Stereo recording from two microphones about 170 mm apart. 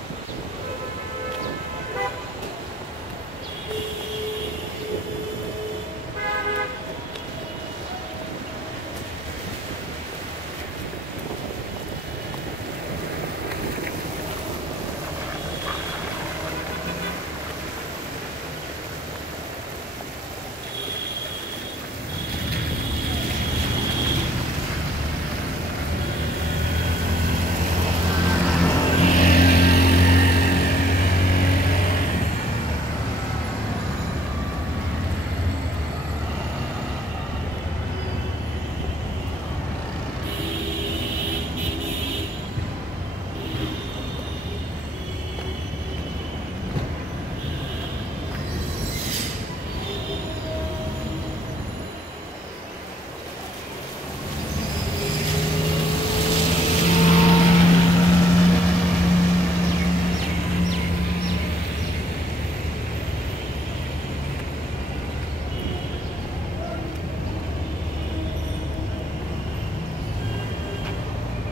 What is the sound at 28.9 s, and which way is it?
Vehicle, 50° left (ahead or behind).